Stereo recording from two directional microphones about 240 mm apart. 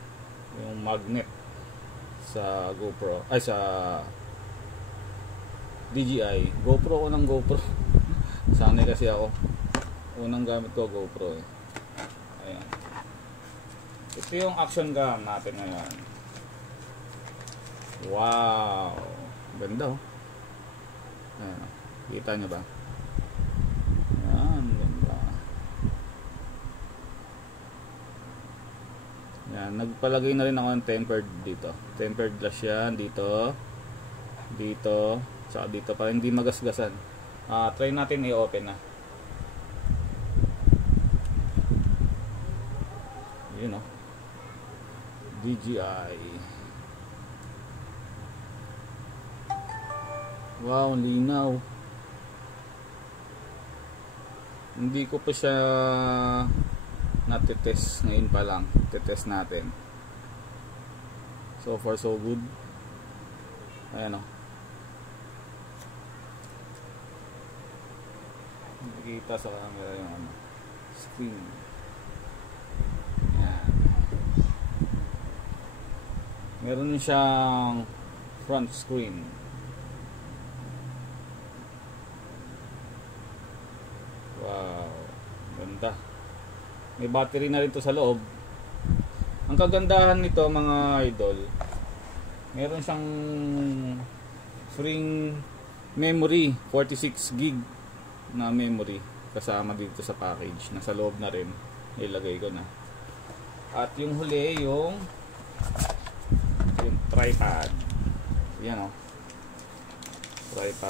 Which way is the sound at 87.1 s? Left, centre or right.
Centre.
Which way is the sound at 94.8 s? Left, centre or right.
Right.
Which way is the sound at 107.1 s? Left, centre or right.
Right.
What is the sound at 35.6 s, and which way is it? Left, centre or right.
Speech, centre.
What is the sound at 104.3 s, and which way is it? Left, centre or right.
Speech, centre.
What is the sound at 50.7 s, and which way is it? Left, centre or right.
Speech, centre.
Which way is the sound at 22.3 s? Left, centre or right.
Centre.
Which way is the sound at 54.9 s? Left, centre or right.
Centre.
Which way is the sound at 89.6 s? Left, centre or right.
Right.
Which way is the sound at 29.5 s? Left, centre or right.
Centre.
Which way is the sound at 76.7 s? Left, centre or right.
Centre.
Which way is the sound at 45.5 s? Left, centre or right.
Centre.